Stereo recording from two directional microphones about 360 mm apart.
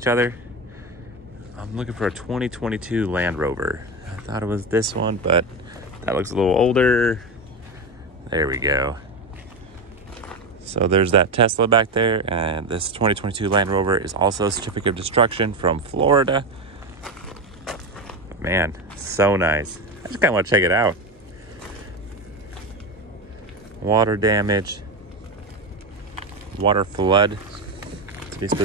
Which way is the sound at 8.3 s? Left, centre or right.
Centre.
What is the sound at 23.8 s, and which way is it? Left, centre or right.
Speech, centre.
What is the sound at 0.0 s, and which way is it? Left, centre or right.
Speech, centre.